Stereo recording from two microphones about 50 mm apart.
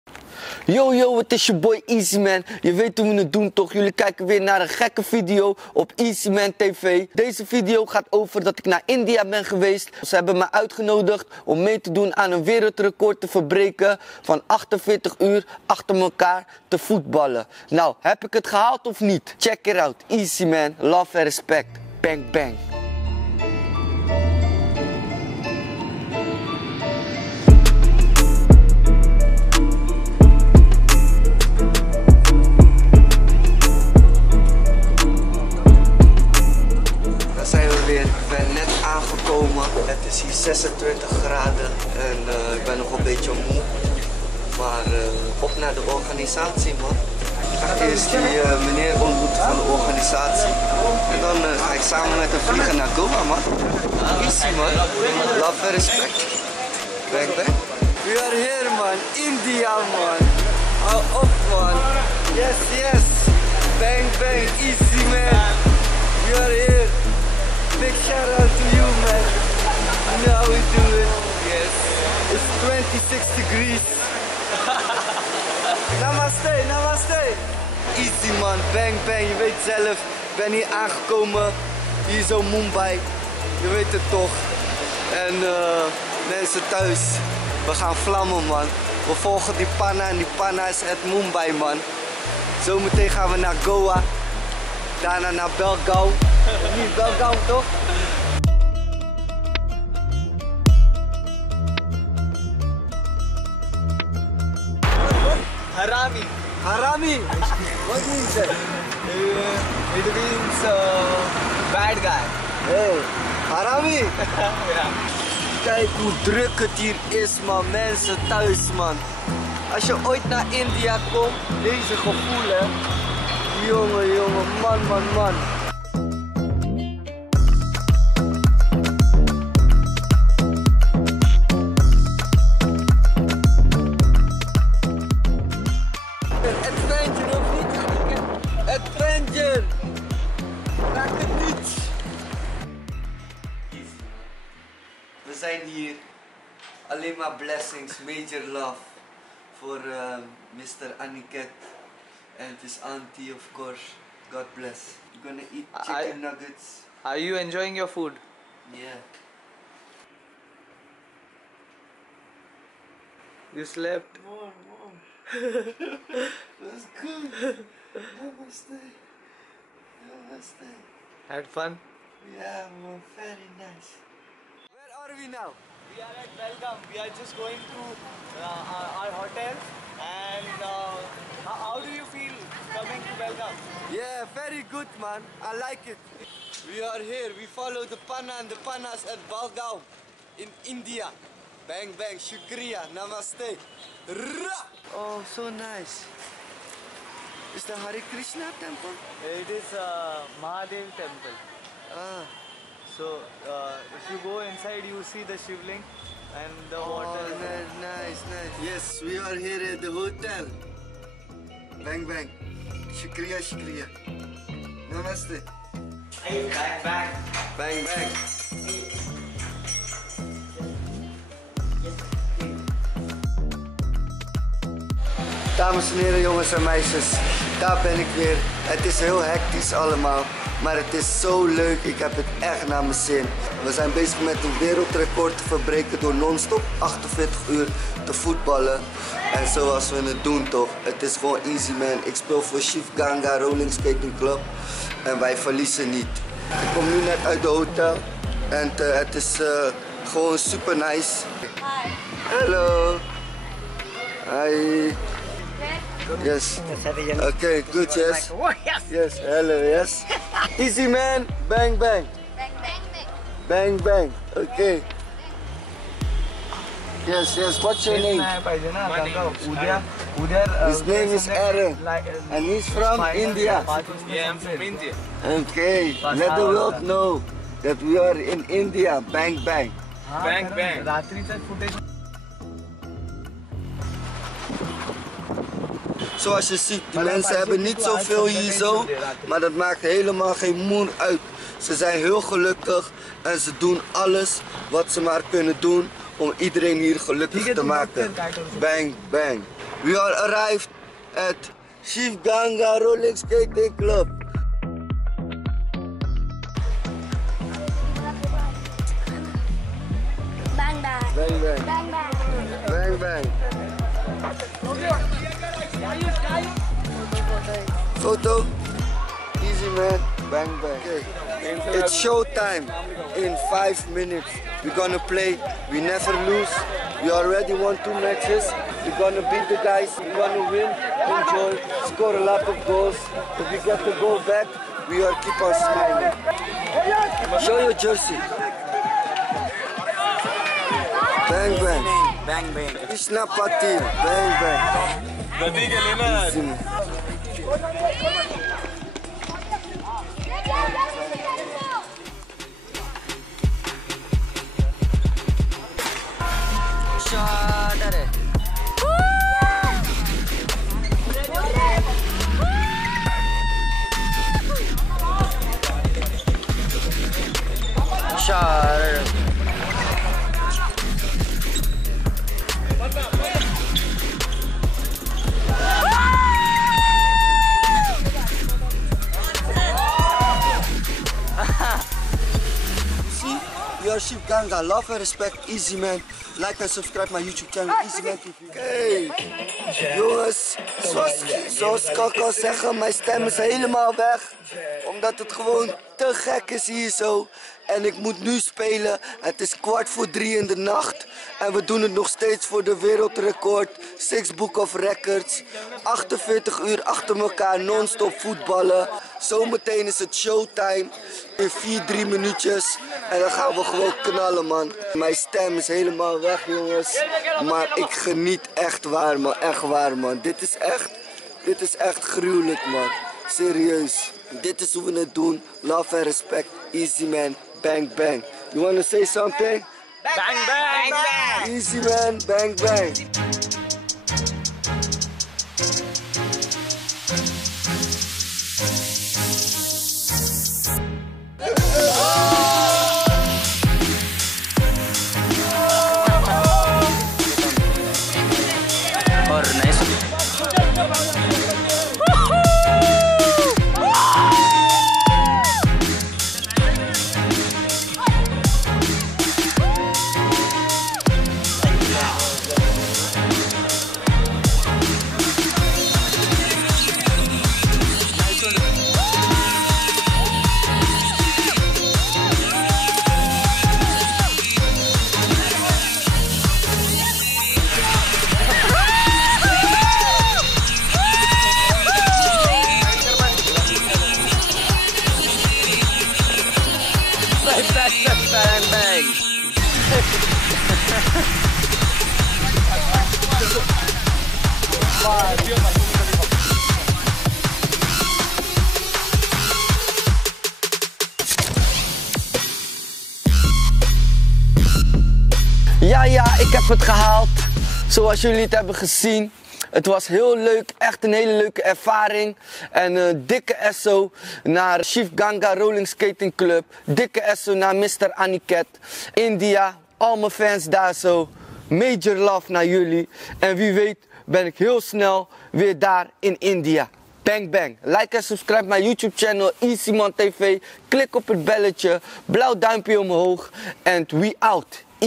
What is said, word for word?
Yo yo, het is je boy Easyman. Je weet hoe we het doen toch? Jullie kijken weer naar een gekke video op Easyman T V. Deze video gaat over dat ik naar India ben geweest. Ze hebben me uitgenodigd om mee te doen aan een wereldrecord te verbreken van achtenveertig uur achter elkaar te voetballen. Nou, heb ik het gehaald of niet? Check it out. Easyman, love and respect. Bang bang. Ik ben net aangekomen, het is hier zesentwintig graden en uh, ik ben nog een beetje moe. Maar uh, op naar de organisatie, man. Ik ga eerst die uh, meneer ontmoeten van de organisatie en dan uh, ga ik samen met hem vliegen naar Goa, man. Easy, man. Love and respect. Bang bang. We are here, man. India, man. Hou op, man. Yes, yes. Bang bang. Easy, man. We are here. Big shout out to you, man. You know how we do it. Yes. It's twenty-six degrees. Namaste, namaste. Easy, man. Bang, bang. Je weet zelf. Ik ben hier aangekomen. Hier zo Mumbai. Je weet het toch. En uh, mensen thuis. We gaan vlammen, man. We volgen die panna. En die panna is uit Mumbai, man. Zometeen gaan we naar Goa. Daarna naar Belgaum. Niet Belgaum, toch? Harami. Harami? What means it? Uh, it means uh, bad guy. Hey, Harami? Ja. Kijk hoe druk het hier is, man. Mensen thuis, man. Als je ooit naar India komt, deze gevoel, hè. Jongen, jongen, man, man, man. Adventure of niet? Adventure! Raak het niet! We zijn hier. Alleen maar blessings, major love voor uh, mister Aniket. And his auntie, of course. God bless. You're gonna eat chicken I, nuggets. Are you enjoying your food? Yeah. You slept? More, more. That's good. Namaste. Namaste. Had fun? Yeah, man. Very nice. Where are we now? We are at Belgaum. We are just going to uh, our, our hotel. And uh, how do you feel coming to Belgaum? Yeah, very good, man. I like it. We are here. We follow the panna and the pannas at Belgaum in India. Bang bang, shukriya, namaste. Ra! Oh, so nice. Is the Hare Krishna temple? It is a Mahadev temple. Ah. So uh, if you go inside, you see the Shivling. And the oh, water. Nice, nice, nice. Yes, we are here at the hotel. Bang bang. Shukriya, shukriya. Namaste. Hey, bang bang. Bang bang. Dames en heren, jongens en meisjes. Daar ben ik weer. Het is heel hectisch allemaal. Maar het is zo leuk, ik heb het echt naar mijn zin. We zijn bezig met een wereldrecord te verbreken door non-stop achtenveertig uur te voetballen. En zoals we het doen toch, het is gewoon easy, man. Ik speel voor Shiv Ganga Rolling Skating Club en wij verliezen niet. Ik kom nu net uit de hotel en uh, het is uh, gewoon super nice. Hi. Hello. Hi. Yes. Okay, good, yes. Yes, hello, yes. Easy, man. Bang, bang. Bang, bang, bang. Bang, bang. Okay. Yes, yes. What's your name? His name is Aaron. And he's from India. Yeah, I'm from India. Okay. Let the world know that we are in India. Bang, bang. Bang, bang. Zoals je ziet, die mensen hebben niet zoveel hier zo, maar dat maakt helemaal geen moer uit. Ze zijn heel gelukkig en ze doen alles wat ze maar kunnen doen om iedereen hier gelukkig te maken. Bang, bang. We are arrived at Chief Ganga Rolling Skating Club. Bang, bang. Bang, bang. Bang, bang. Bang, bang. Photo. Easy, man. Bang, bang. Okay. It's showtime. In five minutes, we're gonna play. We never lose. We already won two matches. We're gonna beat the guys. We're gonna win, enjoy, score a lot of goals. If we get the goal back, we are keep on smiling. Show your jersey. Bang, bang. Bang, bang. Krishna Patil. Bang, bang. Shadare. Shadare. See, you are Chief Ganga. Love and respect, Easy Man. Like and subscribe my YouTube channel, Easy Man T V. Hey, jongens, zoals, zoals ik ook al zeggen, mijn stem is helemaal weg. Omdat het gewoon te gek is hier zo. En ik moet nu spelen. Het is kwart voor drie in de nacht. En we doen het nog steeds voor de wereldrecord. Six Book of Records. achtenveertig uur achter elkaar non-stop voetballen. Zometeen is het showtime. In vier, drie minuutjes. En dan gaan we gewoon knallen, man. Mijn stem is helemaal weg, jongens. Maar ik geniet echt waar, man. Echt waar, man. Dit is echt, dit is echt gruwelijk, man. Serieus. Dit is hoe we het doen. Love and respect. Easy, man. Bang, bang. You wanna say something? Bang, bang, bang, bang. Easy, man. Bang, bang. Bang, bang. Ja, ja, ik heb het gehaald. Zoals jullie het hebben gezien. Het was heel leuk, echt een hele leuke ervaring. En uh, dikke S O naar Chief Ganga Rolling Skating Club. Dikke S O naar mister Aniket. India, al mijn fans daar zo. Major love naar jullie. En wie weet ben ik heel snel weer daar in India. Bang bang. Like en subscribe mijn YouTube channel Easy Man T V. Klik op het belletje. Blauw duimpje omhoog. And we out.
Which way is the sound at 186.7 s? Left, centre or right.
Centre.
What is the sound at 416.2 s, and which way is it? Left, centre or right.
Speech, right.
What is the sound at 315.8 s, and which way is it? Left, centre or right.
Speech, centre.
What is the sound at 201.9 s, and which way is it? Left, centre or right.
Speech, centre.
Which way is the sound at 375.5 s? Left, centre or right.
Centre.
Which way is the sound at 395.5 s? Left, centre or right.
Centre.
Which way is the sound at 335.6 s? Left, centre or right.
Centre.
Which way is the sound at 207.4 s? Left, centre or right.
Centre.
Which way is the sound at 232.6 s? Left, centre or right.
Centre.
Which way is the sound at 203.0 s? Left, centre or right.
Left.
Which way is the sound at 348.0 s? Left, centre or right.
Centre.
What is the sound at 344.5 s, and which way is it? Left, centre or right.
A man's voice, centre.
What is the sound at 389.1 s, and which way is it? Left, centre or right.
Speech, left.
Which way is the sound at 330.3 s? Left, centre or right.
Centre.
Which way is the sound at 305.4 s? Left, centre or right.
Centre.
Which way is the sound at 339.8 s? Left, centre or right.
Left.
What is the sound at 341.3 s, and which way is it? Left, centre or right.
Music, centre.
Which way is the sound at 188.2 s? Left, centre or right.
Centre.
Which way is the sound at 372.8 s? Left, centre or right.
Centre.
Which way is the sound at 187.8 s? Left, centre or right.
Centre.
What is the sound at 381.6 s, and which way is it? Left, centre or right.
Music, centre.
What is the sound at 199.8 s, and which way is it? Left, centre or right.
Speech, left.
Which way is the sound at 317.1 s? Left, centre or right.
Centre.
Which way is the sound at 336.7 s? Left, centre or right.
Right.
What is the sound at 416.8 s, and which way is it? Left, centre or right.
Speech, centre.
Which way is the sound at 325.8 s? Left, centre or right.
Centre.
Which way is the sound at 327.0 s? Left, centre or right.
Centre.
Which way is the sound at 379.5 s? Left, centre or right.
Right.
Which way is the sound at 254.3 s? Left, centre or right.
Right.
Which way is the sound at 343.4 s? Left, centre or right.
Centre.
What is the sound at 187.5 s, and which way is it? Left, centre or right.
A man's voice, centre.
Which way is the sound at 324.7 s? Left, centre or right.
Centre.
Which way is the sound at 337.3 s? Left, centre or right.
Centre.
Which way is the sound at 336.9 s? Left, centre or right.
Centre.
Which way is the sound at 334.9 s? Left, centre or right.
Centre.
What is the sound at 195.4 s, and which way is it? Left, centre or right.
Speech, centre.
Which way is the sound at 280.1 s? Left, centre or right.
Centre.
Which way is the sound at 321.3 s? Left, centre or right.
Centre.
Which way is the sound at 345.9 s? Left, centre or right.
Centre.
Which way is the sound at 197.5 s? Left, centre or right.
Centre.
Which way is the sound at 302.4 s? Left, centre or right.
Centre.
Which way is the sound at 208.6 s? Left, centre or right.
Centre.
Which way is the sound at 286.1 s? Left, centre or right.
Centre.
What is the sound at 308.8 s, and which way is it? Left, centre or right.
Music, centre.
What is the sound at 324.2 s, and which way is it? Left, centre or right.
Speech, right.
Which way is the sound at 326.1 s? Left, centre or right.
Centre.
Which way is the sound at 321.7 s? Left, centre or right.
Centre.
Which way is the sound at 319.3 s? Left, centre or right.
Centre.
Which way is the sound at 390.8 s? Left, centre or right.
Centre.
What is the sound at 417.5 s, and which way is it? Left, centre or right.
Speech, centre.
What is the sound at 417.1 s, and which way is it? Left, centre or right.
Speech, right.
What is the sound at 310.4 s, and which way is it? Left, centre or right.
Music, centre.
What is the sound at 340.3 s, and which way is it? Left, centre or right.
Crowd, centre.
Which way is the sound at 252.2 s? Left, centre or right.
Centre.